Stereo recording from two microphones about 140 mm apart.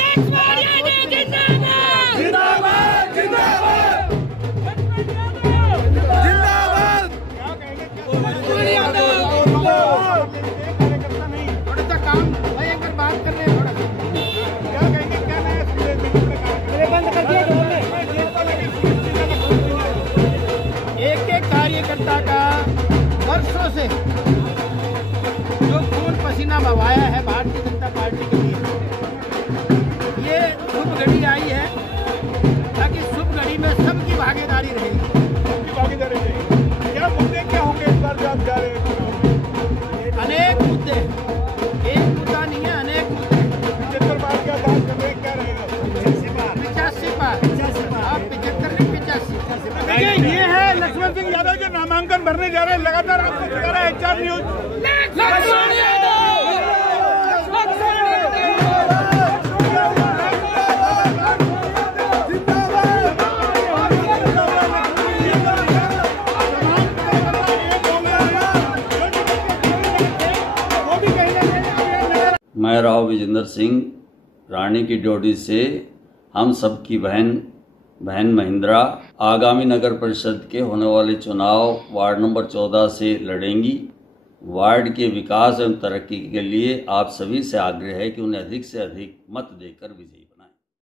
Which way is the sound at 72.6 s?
5° left (ahead or behind).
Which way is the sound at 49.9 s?
90° left.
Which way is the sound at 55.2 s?
35° left (ahead or behind).